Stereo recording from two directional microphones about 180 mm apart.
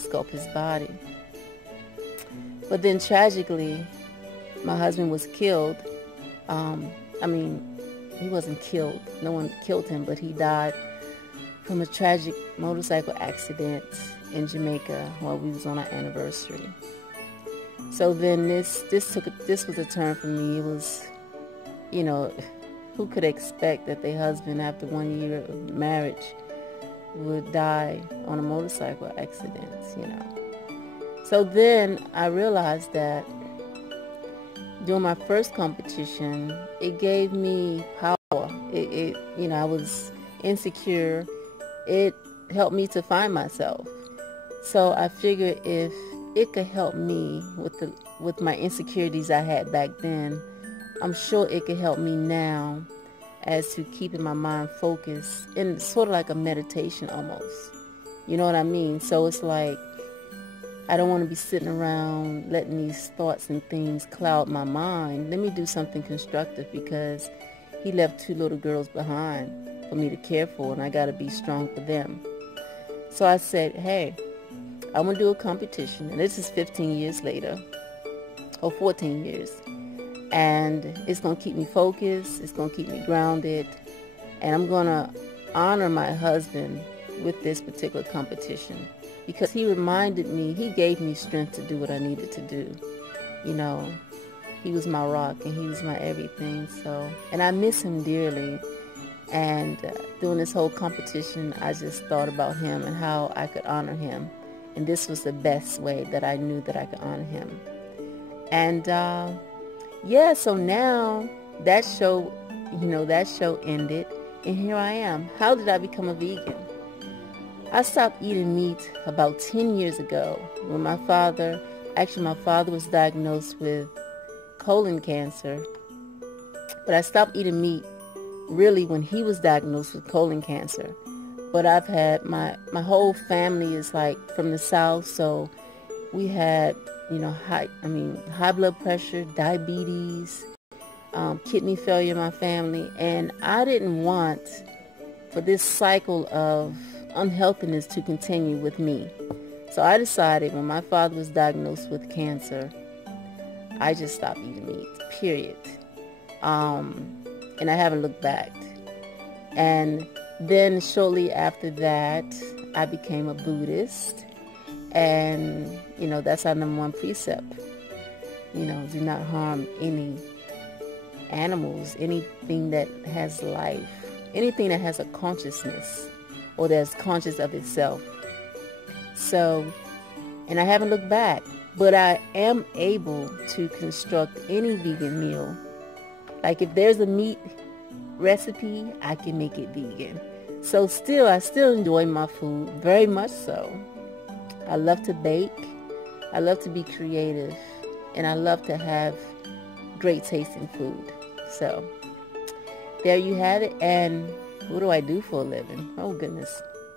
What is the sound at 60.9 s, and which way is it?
Speech, 20° right (ahead or behind).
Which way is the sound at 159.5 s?
15° right (ahead or behind).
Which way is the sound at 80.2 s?
15° right (ahead or behind).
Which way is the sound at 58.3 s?
20° right (ahead or behind).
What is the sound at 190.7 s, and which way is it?
Speech, 15° right (ahead or behind).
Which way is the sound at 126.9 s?
15° right (ahead or behind).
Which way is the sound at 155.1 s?
15° right (ahead or behind).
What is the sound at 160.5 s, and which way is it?
Music, 20° right (ahead or behind).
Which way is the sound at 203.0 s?
15° right (ahead or behind).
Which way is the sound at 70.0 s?
15° right (ahead or behind).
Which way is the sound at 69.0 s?
20° right (ahead or behind).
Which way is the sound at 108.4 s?
15° right (ahead or behind).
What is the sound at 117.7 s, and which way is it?
Speech, 15° right (ahead or behind).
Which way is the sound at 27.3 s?
15° right (ahead or behind).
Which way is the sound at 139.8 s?
20° right (ahead or behind).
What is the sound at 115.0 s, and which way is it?
Speech, 15° right (ahead or behind).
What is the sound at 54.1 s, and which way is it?
Speech, 10° right (ahead or behind).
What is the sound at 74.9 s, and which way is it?
Speech, 20° right (ahead or behind).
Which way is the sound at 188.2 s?
15° right (ahead or behind).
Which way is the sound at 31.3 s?
15° right (ahead or behind).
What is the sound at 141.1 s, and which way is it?
Speech, 20° right (ahead or behind).